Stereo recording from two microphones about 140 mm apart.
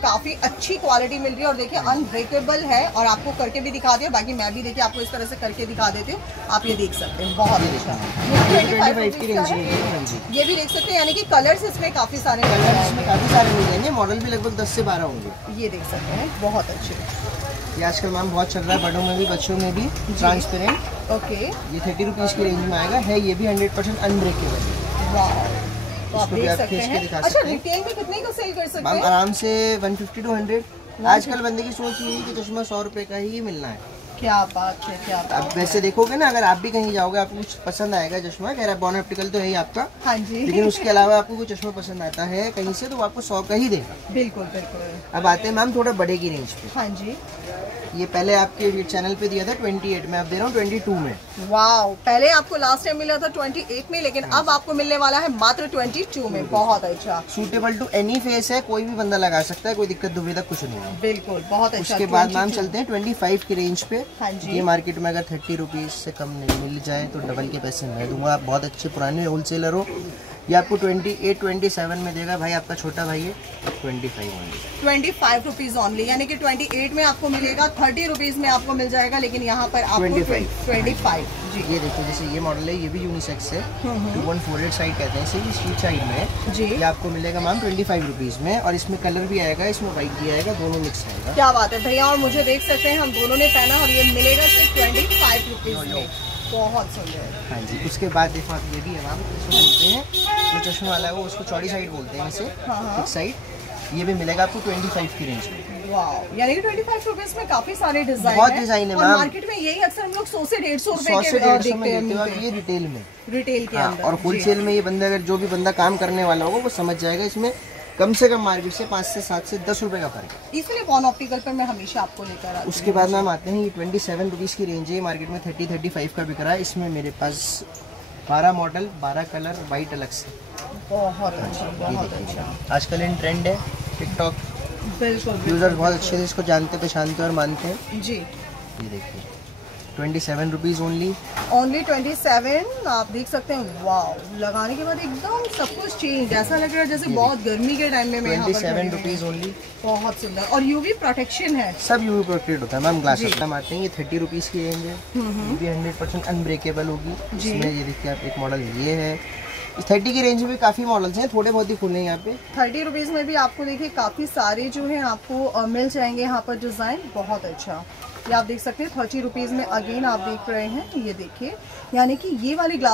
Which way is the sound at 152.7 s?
30° right (ahead or behind).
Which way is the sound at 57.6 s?
15° right (ahead or behind).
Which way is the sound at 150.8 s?
85° left.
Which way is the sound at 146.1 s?
80° left.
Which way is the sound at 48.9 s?
30° right (ahead or behind).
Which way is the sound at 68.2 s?
25° right (ahead or behind).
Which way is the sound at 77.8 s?
65° left (ahead or behind).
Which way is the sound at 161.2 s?
70° right (ahead or behind).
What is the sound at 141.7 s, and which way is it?
A woman's voice, 20° left (ahead or behind).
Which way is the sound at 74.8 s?
90° left.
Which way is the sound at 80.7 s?
90° left.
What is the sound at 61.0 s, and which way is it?
Speech, 90° left.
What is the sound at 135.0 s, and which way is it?
Speech, 90° left.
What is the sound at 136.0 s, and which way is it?
Speech, 25° right (ahead or behind).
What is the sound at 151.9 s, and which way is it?
Speech, 15° right (ahead or behind).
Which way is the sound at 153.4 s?
10° right (ahead or behind).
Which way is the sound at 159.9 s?
30° right (ahead or behind).